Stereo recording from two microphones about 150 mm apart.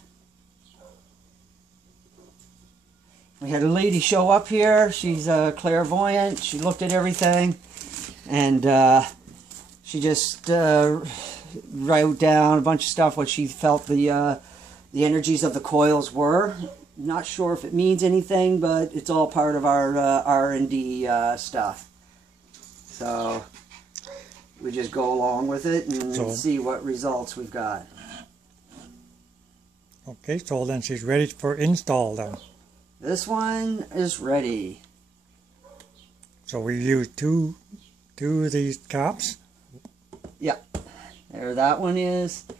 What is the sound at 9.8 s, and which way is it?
Speech, 25° left (ahead or behind).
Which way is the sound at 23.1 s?
5° left (ahead or behind).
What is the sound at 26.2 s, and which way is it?
Speech, 5° right (ahead or behind).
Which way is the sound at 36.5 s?
Centre (ahead or behind).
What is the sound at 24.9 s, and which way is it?
Speech, 10° left (ahead or behind).